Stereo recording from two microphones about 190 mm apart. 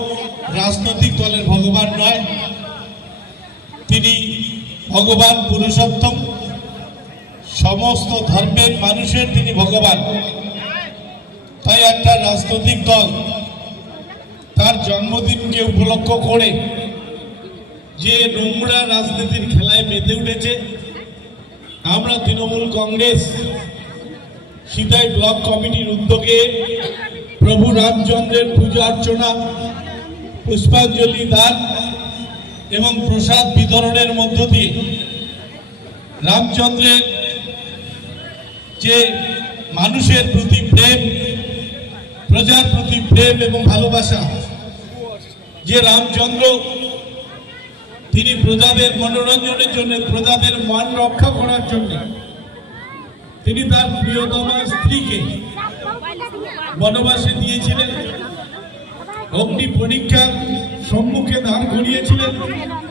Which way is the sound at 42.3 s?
65° right (ahead or behind).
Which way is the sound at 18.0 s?
70° right (ahead or behind).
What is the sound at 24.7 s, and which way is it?
A man's voice, 70° right (ahead or behind).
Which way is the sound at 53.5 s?
70° right (ahead or behind).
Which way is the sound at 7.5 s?
55° right (ahead or behind).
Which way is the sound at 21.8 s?
70° right (ahead or behind).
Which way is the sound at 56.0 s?
45° right (ahead or behind).